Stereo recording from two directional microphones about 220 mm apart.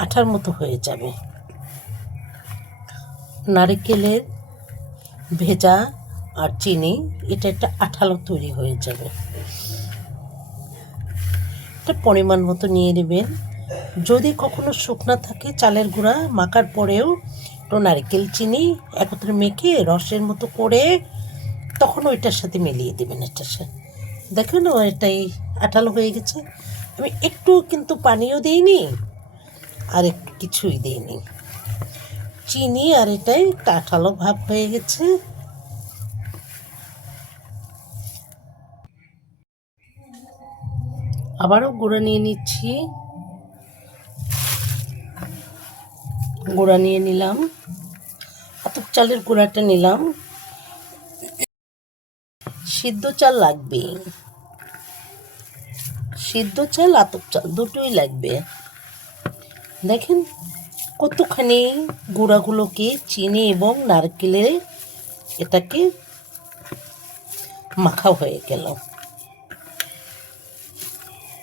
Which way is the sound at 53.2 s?
25° right (ahead or behind).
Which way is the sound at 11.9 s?
25° right (ahead or behind).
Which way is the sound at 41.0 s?
20° right (ahead or behind).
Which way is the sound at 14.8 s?
25° right (ahead or behind).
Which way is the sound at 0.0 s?
25° right (ahead or behind).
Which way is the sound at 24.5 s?
30° right (ahead or behind).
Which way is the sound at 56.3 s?
25° right (ahead or behind).